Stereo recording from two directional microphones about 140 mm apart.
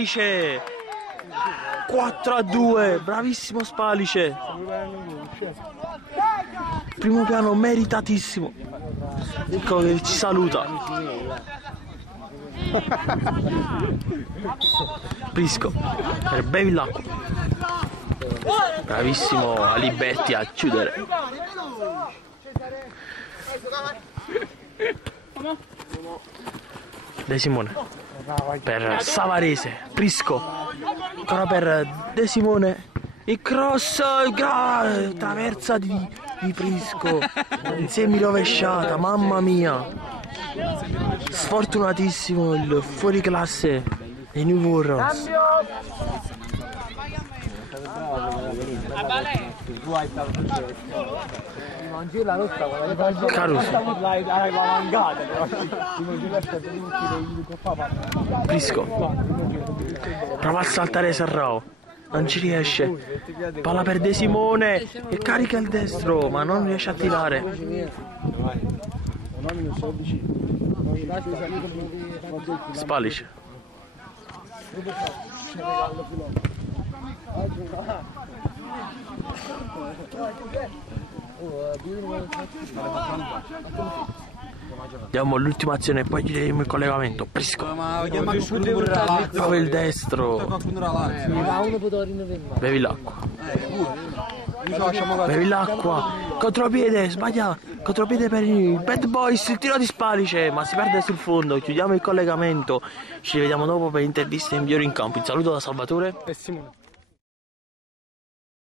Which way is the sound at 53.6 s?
35° left (ahead or behind).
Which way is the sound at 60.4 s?
Centre (ahead or behind).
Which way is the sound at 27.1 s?
Centre (ahead or behind).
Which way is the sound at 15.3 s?
Centre (ahead or behind).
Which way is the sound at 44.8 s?
20° left (ahead or behind).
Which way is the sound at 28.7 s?
Centre (ahead or behind).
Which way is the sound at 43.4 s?
Centre (ahead or behind).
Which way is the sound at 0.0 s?
Centre (ahead or behind).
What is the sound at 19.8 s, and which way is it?
Speech, centre (ahead or behind).